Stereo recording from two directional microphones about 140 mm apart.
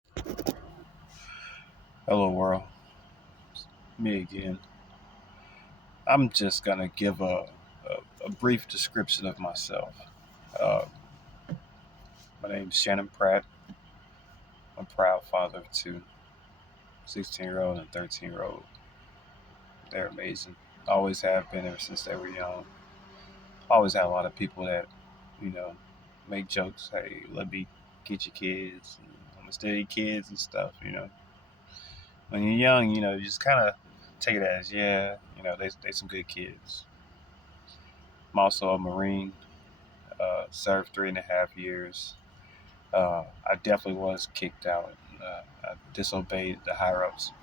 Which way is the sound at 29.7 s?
20° left (ahead or behind).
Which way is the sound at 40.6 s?
25° left (ahead or behind).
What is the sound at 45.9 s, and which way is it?
Speech, 25° left (ahead or behind).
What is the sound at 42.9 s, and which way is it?
Speech, 25° left (ahead or behind).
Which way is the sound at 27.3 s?
15° left (ahead or behind).